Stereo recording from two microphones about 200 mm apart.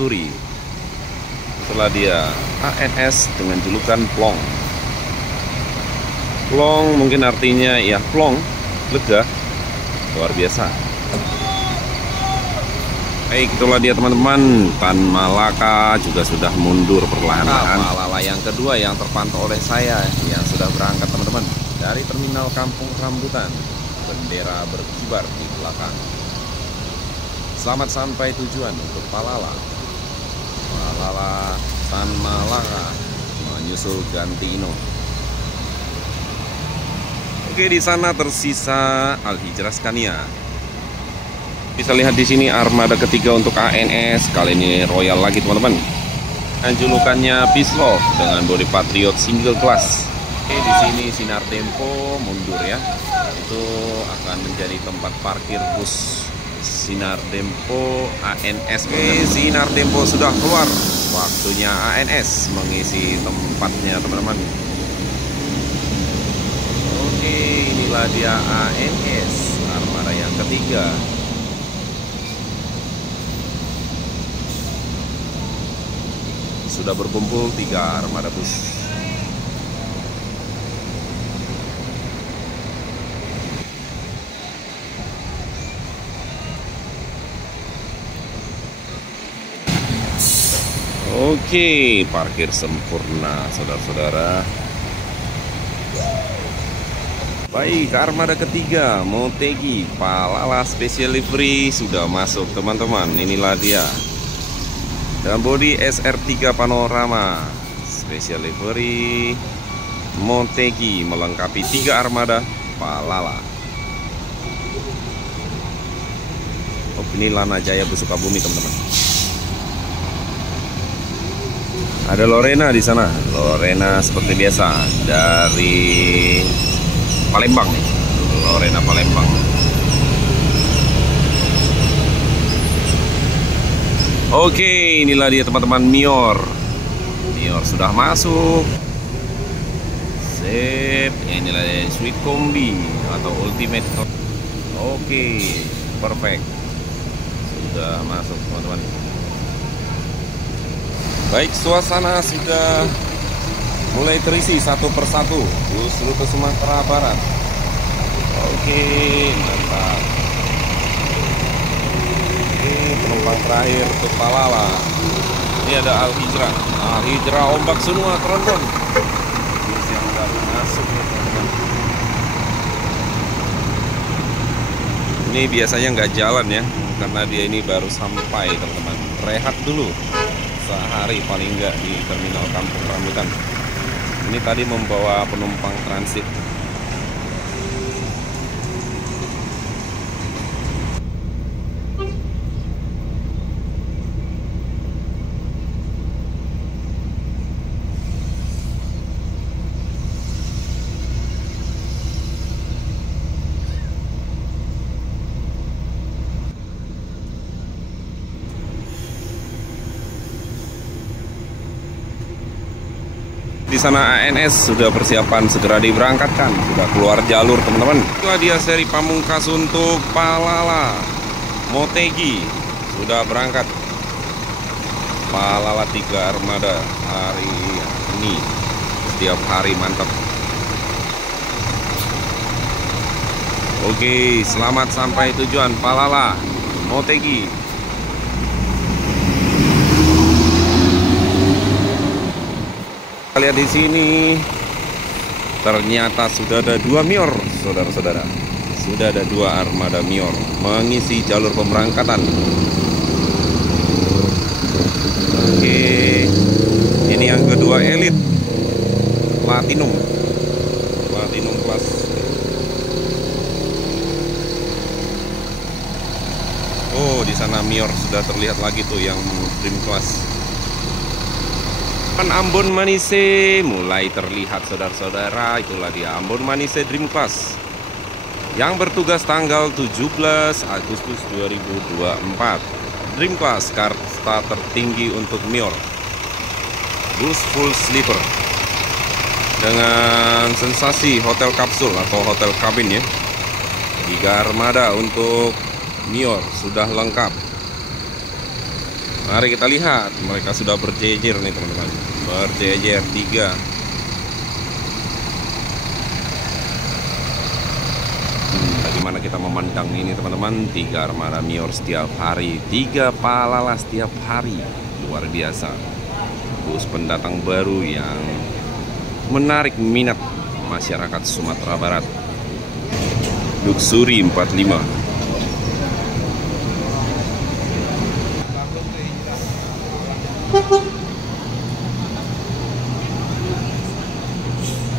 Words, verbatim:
Setelah dia A N S dengan julukan plong. Plong mungkin artinya ya plong, lega, luar biasa. Baik, itulah dia teman-teman. Tan Malaka juga sudah mundur perlahan-lahan. Malala yang kedua yang terpantau oleh saya yang sudah berangkat teman-teman dari terminal Kampung Rambutan. Bendera berkibar di belakang. Selamat sampai tujuan untuk Malala. Malala Tan Malaka menyusul Gantino. Oke, di sana tersisa Al Hijrah Scania. Bisa lihat di sini armada ketiga untuk A N S. Kali ini Royal lagi teman-teman. Julukannya Pislo dengan bodi Patriot single class. Oke, di sini Sinar Tempo mundur ya. Itu akan menjadi tempat parkir bus Sinar Tempo A N S. Oke, Sinar Tempo sudah keluar. Waktunya A N S mengisi tempatnya teman-teman. Oke, inilah dia A N S armada yang ketiga. Sudah berkumpul tiga armada bus. Oke, parkir sempurna saudara-saudara. Baik, armada ketiga Motegi Palala Special Livery sudah masuk teman-teman. Inilah dia. Dan bodi S R tiga Panorama Special Livery Motegi melengkapi tiga armada Palala. Oh, ini Lana Jaya Bus Sukabumi teman-teman. Ada Lorena di sana. Lorena seperti biasa dari Palembang nih. Lorena Palembang. Oke, inilah dia teman-teman Mior. Mior sudah masuk. Sip, inilah dia Sweet Kombi atau Ultimate. Oke, perfect. Sudah masuk teman-teman. Baik, suasana sudah mulai terisi satu persatu bus rute Sumatera Barat. Oke, mantap. Penumpang terakhir untuk Palala. Ini ada Al Hijrah. Al Hijrah ombak semua Trondon. Bus yang baru masuk nih teman-teman. Ini biasanya nggak jalan ya, karena dia ini baru sampai teman-teman. Rehat dulu sehari paling nggak di terminal Kampung Rambutan. Ini tadi membawa penumpang transit Di sana A N S sudah persiapan segera diberangkatkan, sudah keluar jalur teman-teman. Itu dia seri pamungkas untuk Palala Motegi sudah berangkat. Palala tiga armada hari ini setiap hari mantap. Oke, selamat sampai tujuan Palala Motegi. Lihat di sini, ternyata sudah ada dua Mior, saudara-saudara. Sudah ada dua armada Mior mengisi jalur pemberangkatan. Oke, ini yang kedua Elite Platinum, Platinum Plus. Oh, di sana Mior sudah terlihat lagi tuh yang Dream Class. Ambon Manise mulai terlihat, saudara-saudara. Itulah dia Ambon Manise Dream Class yang bertugas tanggal tujuh belas Agustus dua ribu dua puluh empat. Dream Class kasta tertinggi untuk Mior, bus full sleeper dengan sensasi hotel kapsul atau hotel kabin ya. Tiga armada untuk Mior sudah lengkap. Mari kita lihat, mereka sudah berjejer nih teman-teman, berjejer tiga. Hmm, bagaimana kita memandang ini teman-teman? Tiga armada Mior setiap hari, tiga Palala setiap hari, luar biasa. Bus pendatang baru yang menarik minat masyarakat Sumatera Barat. Luxury empat puluh lima.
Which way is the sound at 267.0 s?
5° left (ahead or behind).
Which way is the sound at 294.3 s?
15° left (ahead or behind).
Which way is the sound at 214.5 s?
25° left (ahead or behind).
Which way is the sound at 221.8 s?
5° left (ahead or behind).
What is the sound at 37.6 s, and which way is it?
Speech, 15° left (ahead or behind).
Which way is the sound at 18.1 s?
5° left (ahead or behind).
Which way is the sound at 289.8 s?
10° left (ahead or behind).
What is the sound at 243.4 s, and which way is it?
Speech, 15° left (ahead or behind).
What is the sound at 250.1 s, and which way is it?
Speech, 10° left (ahead or behind).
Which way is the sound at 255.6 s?
10° left (ahead or behind).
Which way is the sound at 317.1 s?
5° left (ahead or behind).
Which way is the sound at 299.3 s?
15° left (ahead or behind).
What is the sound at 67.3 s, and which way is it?
Vehicle, 15° left (ahead or behind).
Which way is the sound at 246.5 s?
10° left (ahead or behind).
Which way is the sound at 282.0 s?
10° left (ahead or behind).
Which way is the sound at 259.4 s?
10° left (ahead or behind).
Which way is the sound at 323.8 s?
10° left (ahead or behind).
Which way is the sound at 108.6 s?
10° left (ahead or behind).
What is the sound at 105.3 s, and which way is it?
Speech, 10° left (ahead or behind).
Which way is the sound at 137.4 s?
10° left (ahead or behind).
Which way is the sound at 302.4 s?
20° left (ahead or behind).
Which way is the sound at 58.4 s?
10° left (ahead or behind).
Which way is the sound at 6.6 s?
5° left (ahead or behind).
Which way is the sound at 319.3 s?
5° left (ahead or behind).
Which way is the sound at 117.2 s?
15° left (ahead or behind).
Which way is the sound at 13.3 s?
10° left (ahead or behind).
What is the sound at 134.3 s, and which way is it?
Speech, 10° left (ahead or behind).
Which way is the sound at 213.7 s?
5° left (ahead or behind).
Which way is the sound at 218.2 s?
5° left (ahead or behind).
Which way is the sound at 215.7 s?
5° left (ahead or behind).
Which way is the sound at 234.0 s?
10° left (ahead or behind).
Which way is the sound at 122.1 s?
10° left (ahead or behind).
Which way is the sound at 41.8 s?
5° left (ahead or behind).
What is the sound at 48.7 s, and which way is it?
Speech, centre (ahead or behind).